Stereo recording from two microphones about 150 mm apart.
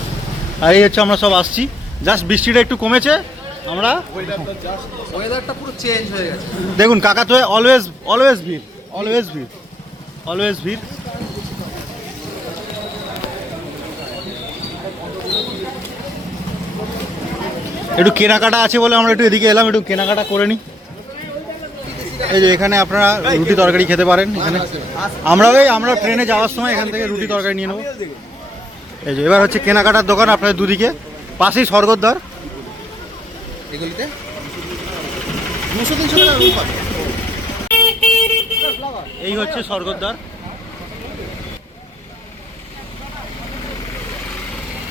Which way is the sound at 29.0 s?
5° right (ahead or behind).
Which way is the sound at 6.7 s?
25° right (ahead or behind).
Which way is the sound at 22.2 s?
35° right (ahead or behind).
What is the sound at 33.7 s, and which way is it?
Speech, 90° right.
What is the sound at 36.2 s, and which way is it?
Speech, 10° left (ahead or behind).